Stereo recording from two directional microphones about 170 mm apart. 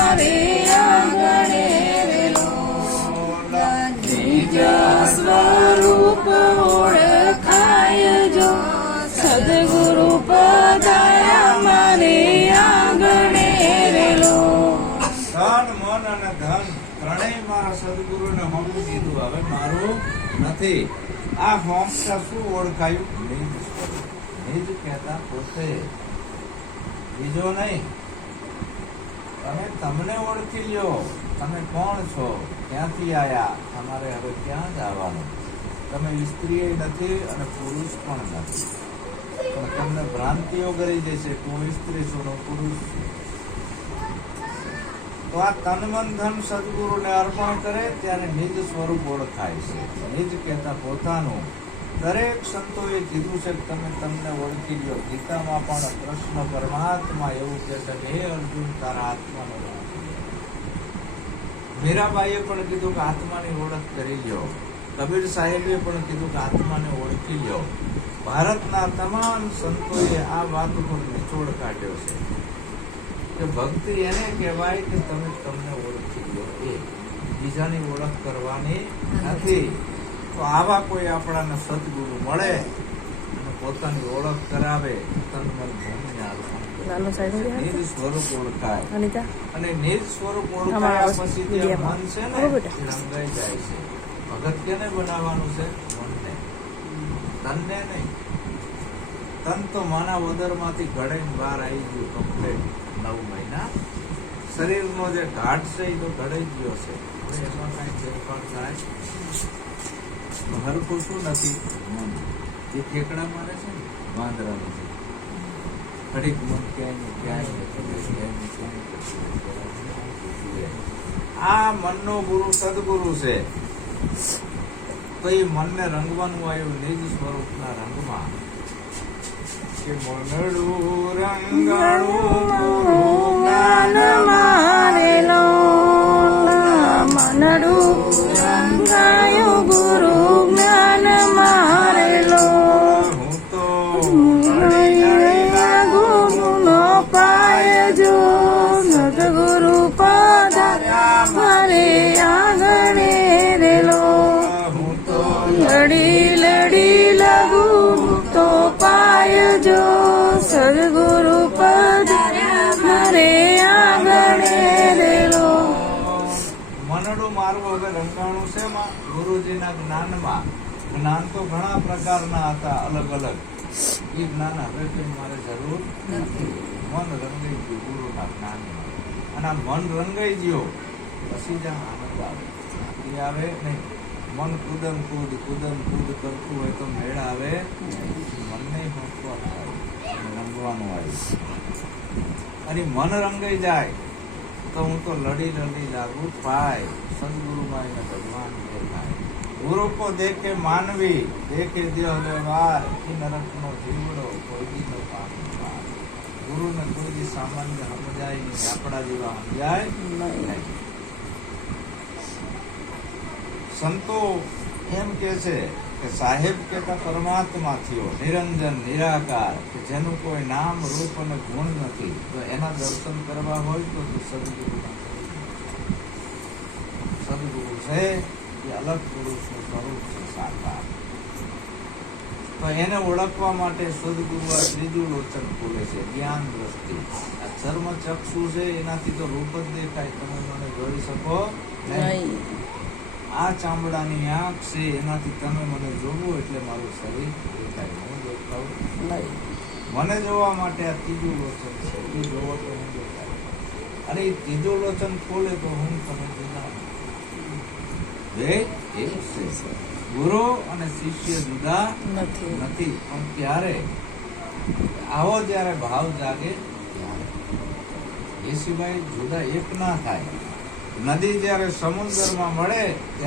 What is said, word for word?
સ્વરૂપ ઓળખાય જો સદગુરુ પધાર્યા મારે આંગણે રેલો. ધન મન અને ધન ત્રણેય મારા સદગુરુને હોમી દીધું, હવે મારું નથી. આ હોમતા શું ઓળખાયું? નિજ સ્વરૂપ. નિજ કહેતા પોતે, બીજો નહીં. તમે તમને ઓળખી લ્યો, તમે કોણ છો, ક્યાંથી આયા, તમારે હવે ક્યાં જવાનું. તમે સ્ત્રી નથી અને પુરુષ પણ નથી, પણ તમને ભ્રાંતિઓ કરી જશે હું સ્ત્રી છું ને પુરુષ છું. તો આ તન મન ધન સદગુરુને અર્પણ કરે ત્યારે નિજ સ્વરૂપ ઓળખાય છે. નિજ કહેતા પોતાનું. દરેક સંતોએ કીધું છે કે તમે તમને ઓળખી લ્યો. ગીતામાં પણ કૃષ્ણ પરમાત્મા એવું કહે છે કે હે અર્જુન તારા આત્માનો ઓળખ. મીરાબાઈએ પણ કીધું કે આત્માની ઓળખ કરી લ્યો. કબીર સાહેબે પણ કીધું કે આત્માને ઓળખી લ્યો. ભારતના તમામ સંતોએ આ વાત ઉપર નિચોડ કાઢ્યો છે કે ભક્તિ એને કહેવાય કે તમે તમને ઓળખી લો. એ બીજાની ઓળખ કરવાની નથી. તો આવા કોઈ આપણાને સદગુરુ મળે અને પોતાની ઓળખ કરાવે, તન મન ધન નિજ સ્વરૂપ ઓળખાય. અને નિજ સ્વરૂપ ઓળખાયા પછી જે મન છે ને રંગાઈ જાય છે. ભગત કેને બનાવવાનું છે? મનને, તનને નહીં. તન તો માના ઉદર માંથી ઘડાઈને બહાર આવી ગયું કમ્પ્લેટ નવ મહિના. શરીરનો જે ઘાટ છે એ તો ઘડાઈ ગયો છે. હવે એમાં કઈ ફેરફાર થાય હરખું શું નથી? મન. જે ઠેકડા મારે છે ને વાંદરા નથી. ઘડીક મન ક્યાંય ને ક્યાંય. આ મનનો ગુરુ સદગુરુ છે. તો એ મનને રંગવાનું આવ્યું નિજ સ્વરૂપના રંગમાં કે મનડું રંગાણું જ્ઞાન મારેલો. મનડું રંગાયું ગુરુ જ્ઞાન મારેલો. હું તો ગુરુનો પાય જો સદગુરુ પધાર્યા મારે આંગણે રેલો. હું તો લડી લડી લગુ તો પાય જો સદગુરુ પધાર્યા મારે આંગણે રેલો. મનડું મારું હવે રંગાણું છે માં ગુરુજીના જ્ઞાનમાં. જ્ઞાન તો ઘણા પ્રકારના હતા, અલગ અલગ. એ જ્ઞાન હવે કઈ મારે જરૂર નથી. મન રંગાઈ ગયું ગુરુના જ્ઞાનમાં. અને આ મન રંગાઈ ગયો પછી જ આનંદ આવે. એ આવે નહીં. મન કુદમ કૂદ કુદમ કૂદ કરતું હોય તો મેળ આવે. મનને રંગવાનું આવે. અને મન રંગાઈ જાય તો હું તો લડી લડી લાગુ પાય. સદગુરુમાં એને ભગવાન દેખાય. ગુરુ કો દેખે માનવી દેખે દેહ વ્યવહાર. એ નરકનો જીવડો કોઈ દી નો પાપ. ગુરુને કોઈ દી સામાન્ય સમજાય નહીં, આપણા જેવા સમજાય નહીં. સંતો એમ કે છે કે સાહેબ કેતા પરમાત્મા થયો નિરંજન નિરાકાર, કે જેનું કોઈ નામ રૂપ અને ગુણ નથી. તો એના દર્શન કરવા હોય તો સદગુરુ સદગુરુ છે એ અલગ પુરુષનું સ્વરૂપ છે સાકાર. તો એને ઓળખવા માટે સદગુરુ આ ત્રીજું લોચન ખોલે છે, જ્ઞાન દ્રષ્ટિ. આ ચર્મ ચક્ષુ છે એનાથી તો રૂપ જ દેખાય, તમે મને જોઈ શકો નહીં. આ ચામડાની આંખ છે એનાથી તમે મને જોવું એટલે મારું શરીર દેખાય, હું દેખાવ નહીં. મને જોવા માટે આ ત્રીજું લોચન છે, એ જોવો તો હું દેખાય. અને એ ત્રીજું લોચન ખોલે તો હું તમે જુદા. ગુરુ અને શિષ્ય જુદા નથી. પણ ક્યારે આવો જયારે ભાવ જાગે એ સિવાય જુદા એક ના થાય. નદી જયારે સમુદ્રમાં મળે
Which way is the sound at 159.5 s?
15° left (ahead or behind).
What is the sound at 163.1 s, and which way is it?
Music, 20° left (ahead or behind).